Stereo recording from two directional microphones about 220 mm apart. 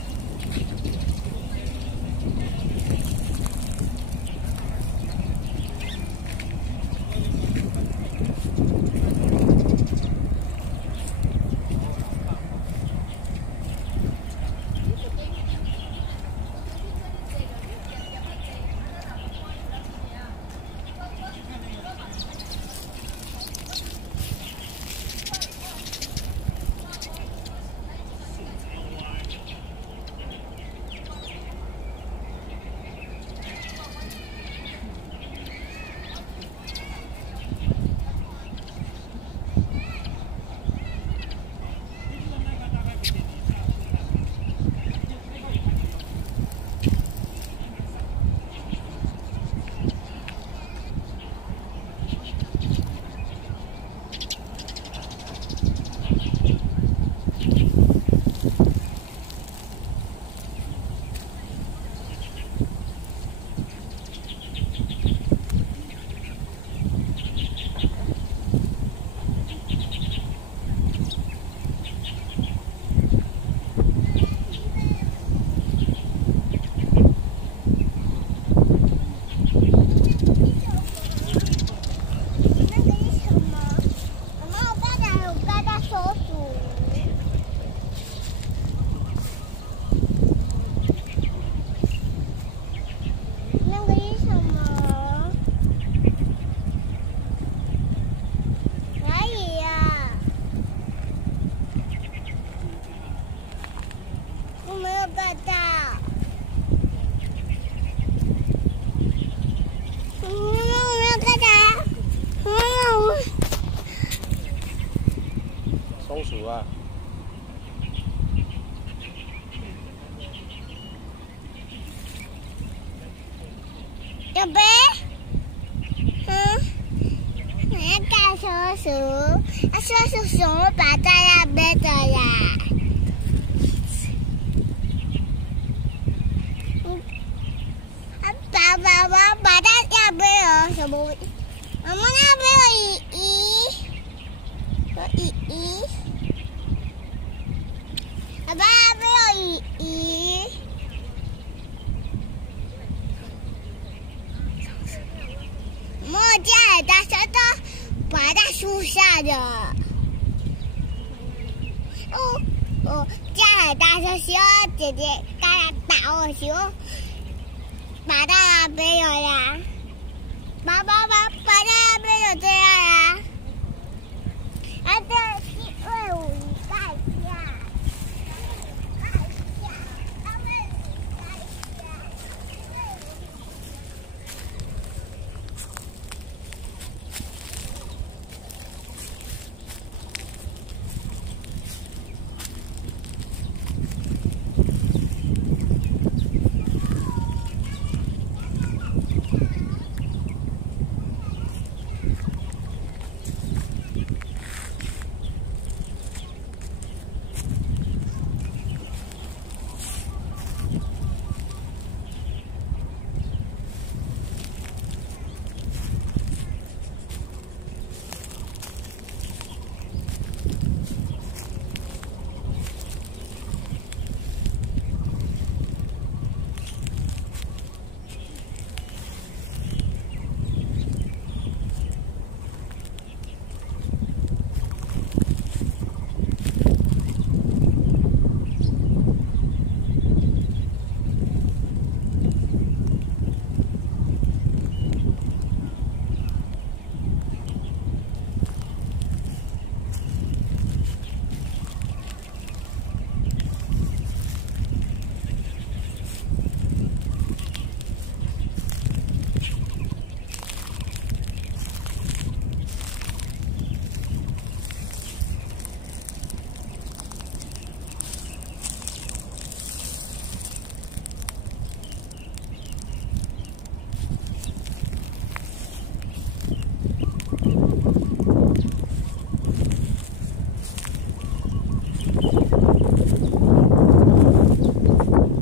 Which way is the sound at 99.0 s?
25° left (ahead or behind).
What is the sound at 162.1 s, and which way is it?
Fowl, 35° left (ahead or behind).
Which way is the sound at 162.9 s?
35° left (ahead or behind).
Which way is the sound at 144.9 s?
40° left (ahead or behind).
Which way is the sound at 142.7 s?
45° left (ahead or behind).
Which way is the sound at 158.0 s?
40° left (ahead or behind).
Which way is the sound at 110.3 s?
25° left (ahead or behind).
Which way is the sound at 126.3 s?
45° left (ahead or behind).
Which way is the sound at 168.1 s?
40° left (ahead or behind).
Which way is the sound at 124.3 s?
45° left (ahead or behind).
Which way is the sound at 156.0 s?
40° left (ahead or behind).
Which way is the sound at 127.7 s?
35° left (ahead or behind).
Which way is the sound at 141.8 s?
50° left (ahead or behind).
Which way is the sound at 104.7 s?
30° left (ahead or behind).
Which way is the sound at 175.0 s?
10° left (ahead or behind).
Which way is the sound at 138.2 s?
45° left (ahead or behind).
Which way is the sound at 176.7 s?
20° right (ahead or behind).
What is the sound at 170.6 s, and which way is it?
Child singing, 30° left (ahead or behind).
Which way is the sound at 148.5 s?
40° left (ahead or behind).